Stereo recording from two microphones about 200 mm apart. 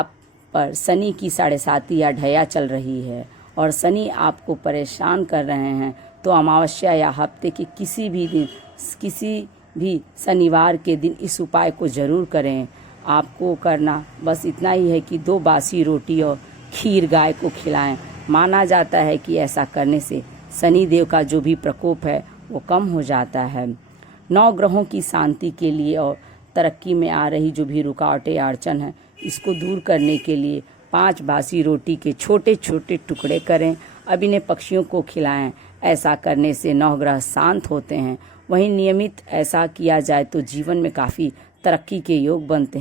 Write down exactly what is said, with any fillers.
पर शनि की साढ़े साती या ढैया चल रही है और शनि आपको परेशान कर रहे हैं, तो अमावस्या या हफ्ते के किसी भी दिन, किसी भी शनिवार के दिन इस उपाय को ज़रूर करें। आपको करना बस इतना ही है कि दो बासी रोटी और खीर गाय को खिलाएं। माना जाता है कि ऐसा करने से शनि देव का जो भी प्रकोप है वो कम हो जाता है। नौ ग्रहों की शांति के लिए और तरक्की में आ रही जो भी रुकावटें अड़चन है, इसको दूर करने के लिए पांच बासी रोटी के छोटे छोटे टुकड़े करें, अब इन्हें पक्षियों को खिलाएं। ऐसा करने से नौ ग्रह शांत होते हैं। वहीं नियमित ऐसा किया जाए तो जीवन में काफ़ी तरक्की के योग बनते हैं।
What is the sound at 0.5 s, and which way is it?
A woman's voice, 30° right (ahead or behind).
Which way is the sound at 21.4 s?
30° right (ahead or behind).